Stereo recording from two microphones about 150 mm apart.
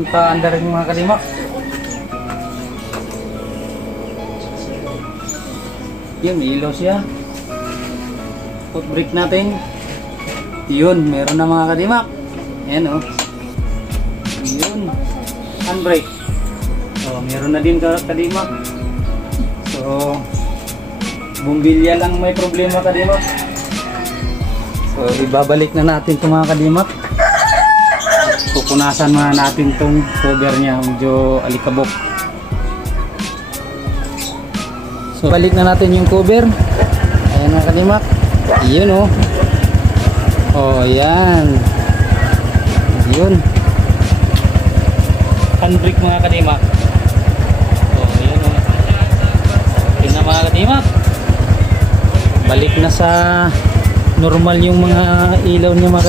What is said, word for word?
Paandar yung mga kalima. Yan, may ilaw siya. Foot brake natin. Yun, meron na mga kadimak. Ayan o. Oh. Yun. Handbrake. O, oh, meron na din kadimak. So, bumbilya lang may problema kadimak. So, ibabalik na natin itong mga kadimak. Pupunasan muna natin itong cover niya. Medyo alikabok. So, balik na natin yung cover. Ayan mga kadimak. Yun o. Oh. Oh, ayan. Yun. Handbrake mga kadimak. Oh, yun o. Okay na mga kadimak. Balik na sa normal yung mga ilaw niya mga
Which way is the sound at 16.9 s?
Centre (ahead or behind).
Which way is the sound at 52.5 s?
30° right (ahead or behind).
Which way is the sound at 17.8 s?
Centre (ahead or behind).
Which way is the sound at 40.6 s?
30° right (ahead or behind).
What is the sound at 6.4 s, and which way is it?
Speech, 25° right (ahead or behind).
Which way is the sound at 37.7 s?
30° right (ahead or behind).